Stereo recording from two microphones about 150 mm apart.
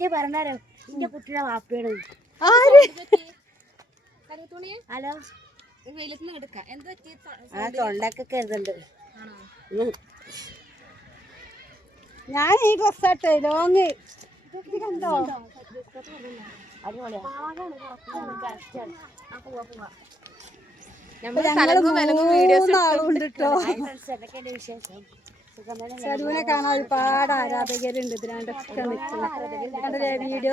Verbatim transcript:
പറഞ്ഞാരോ എന്റെ കുട്ടിയുടെ വാപ്പയാണ്. ഹലോ ആ തൊണ്ടൊക്കെ കരുതുണ്ട്. ഞാൻ ഈ ഡ്രസ്സാട്ടെ ലോങ് കണ്ടോ സലൂനെ കാണാൻ ഒരുപാട് ആരാധകരുണ്ട്. ഇതിനാണ്ടൊക്കെ വീഡിയോ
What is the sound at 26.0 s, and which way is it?
Speech, 20° left (ahead or behind).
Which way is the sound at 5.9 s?
35° right (ahead or behind).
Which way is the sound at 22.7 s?
20° left (ahead or behind).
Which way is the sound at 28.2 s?
10° left (ahead or behind).